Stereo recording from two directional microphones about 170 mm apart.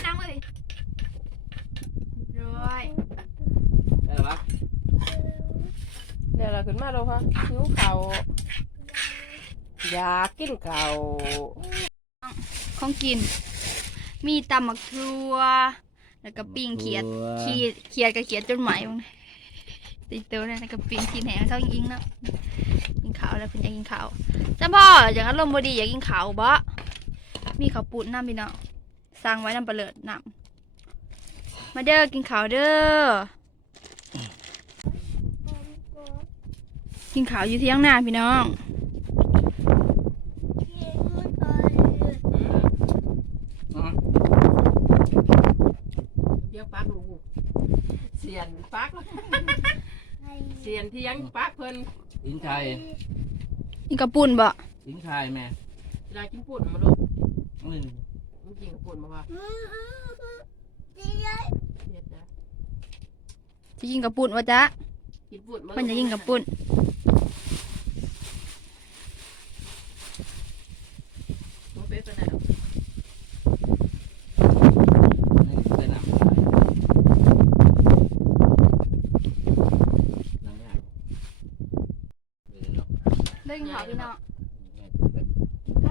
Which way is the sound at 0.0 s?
5° left (ahead or behind).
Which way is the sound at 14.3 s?
Centre (ahead or behind).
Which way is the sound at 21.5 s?
5° left (ahead or behind).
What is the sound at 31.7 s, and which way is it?
Speech, 10° left (ahead or behind).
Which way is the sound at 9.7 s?
10° left (ahead or behind).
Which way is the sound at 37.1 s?
10° left (ahead or behind).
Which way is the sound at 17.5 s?
5° left (ahead or behind).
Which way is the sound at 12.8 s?
Centre (ahead or behind).